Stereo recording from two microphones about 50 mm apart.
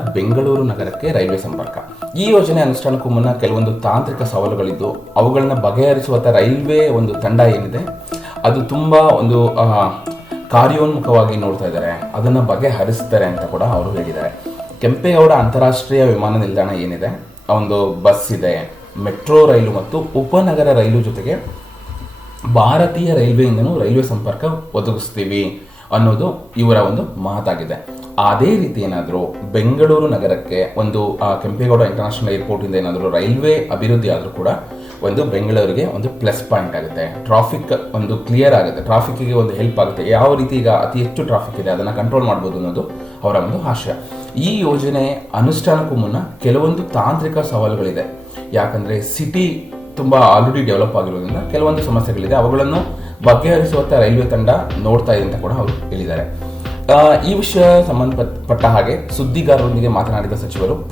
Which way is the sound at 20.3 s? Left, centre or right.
Centre.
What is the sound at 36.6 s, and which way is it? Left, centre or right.
Speech, centre.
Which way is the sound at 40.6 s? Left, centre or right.
Centre.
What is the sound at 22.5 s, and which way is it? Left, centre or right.
Speech, centre.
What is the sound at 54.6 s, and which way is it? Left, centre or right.
Speech, centre.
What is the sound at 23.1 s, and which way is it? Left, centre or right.
Speech, left.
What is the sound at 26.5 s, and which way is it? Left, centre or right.
Speech, left.